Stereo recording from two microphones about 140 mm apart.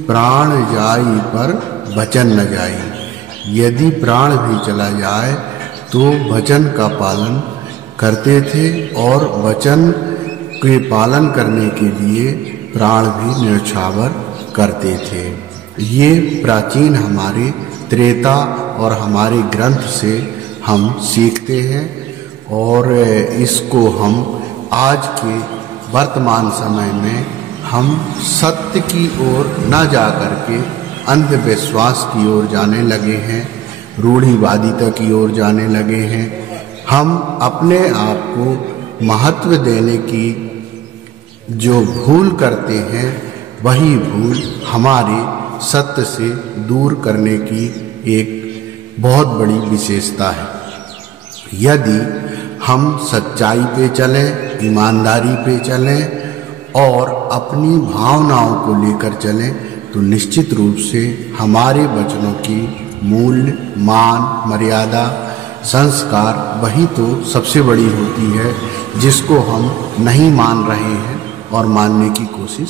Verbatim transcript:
प्राण जाई पर वचन न जाई। यदि प्राण भी चला जाए तो वचन का पालन करते थे और वचन के पालन करने के लिए प्राण भी न्यौछावर करते थे। ये प्राचीन हमारे त्रेता और हमारे ग्रंथ से हम सीखते हैं और इसको हम आज के वर्तमान समय में हम सत्य की ओर न जा कर के अंधविश्वास की ओर जाने लगे हैं, रूढ़िवादिता की ओर जाने लगे हैं। हम अपने आप को महत्व देने की जो भूल करते हैं वही भूल हमारे सत्य से दूर करने की एक बहुत बड़ी विशेषता है। यदि हम सच्चाई पे चलें, ईमानदारी पे चलें और अपनी भावनाओं को लेकर चलें तो निश्चित रूप से हमारे वचनों की मूल्य, मान, मर्यादा, संस्कार वही तो सबसे बड़ी होती है जिसको हम नहीं मान रहे हैं और मानने की कोशिश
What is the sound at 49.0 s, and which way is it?
Mantra, 25° right (ahead or behind).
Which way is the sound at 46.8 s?
20° right (ahead or behind).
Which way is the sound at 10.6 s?
25° right (ahead or behind).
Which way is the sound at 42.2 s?
20° right (ahead or behind).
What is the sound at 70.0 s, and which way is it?
A man's voice, 20° right (ahead or behind).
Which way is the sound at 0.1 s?
20° right (ahead or behind).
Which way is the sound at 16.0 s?
25° right (ahead or behind).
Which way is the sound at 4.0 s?
20° right (ahead or behind).